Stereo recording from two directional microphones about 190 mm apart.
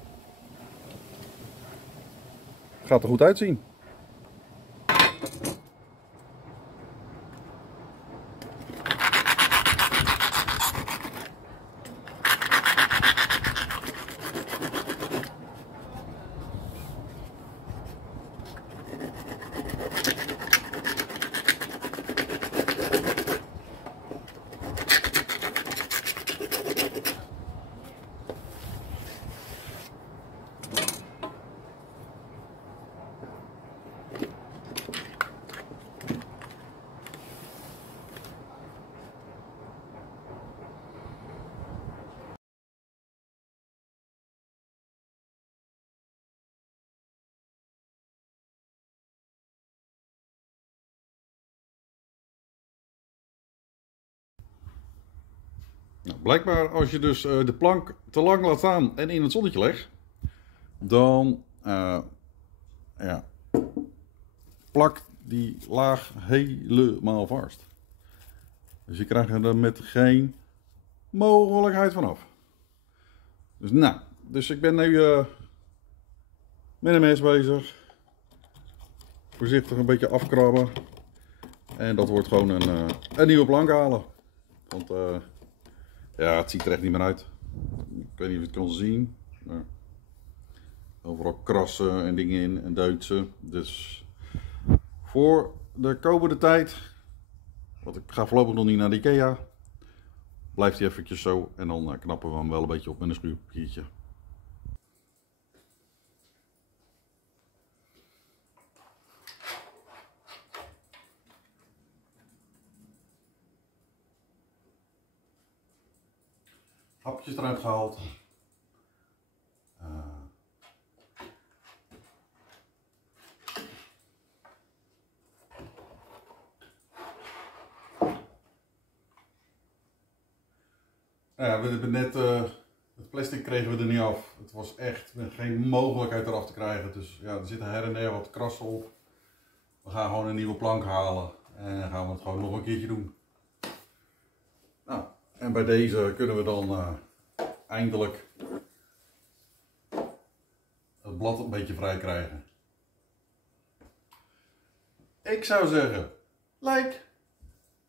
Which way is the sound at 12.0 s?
5° left (ahead or behind).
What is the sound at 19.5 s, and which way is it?
Filing, 15° left (ahead or behind).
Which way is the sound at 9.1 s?
10° left (ahead or behind).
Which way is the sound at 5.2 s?
15° left (ahead or behind).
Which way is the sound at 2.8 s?
5° right (ahead or behind).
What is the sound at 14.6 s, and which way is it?
Rub, 10° left (ahead or behind).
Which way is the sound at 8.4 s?
Centre (ahead or behind).